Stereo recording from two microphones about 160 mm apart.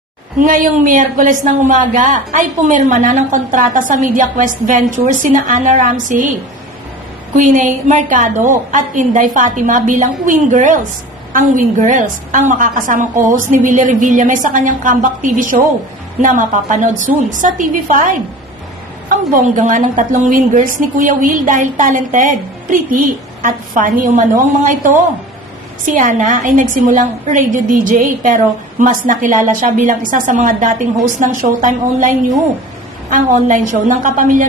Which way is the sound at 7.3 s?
55° right (ahead or behind).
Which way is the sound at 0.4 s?
60° right (ahead or behind).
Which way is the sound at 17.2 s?
55° right (ahead or behind).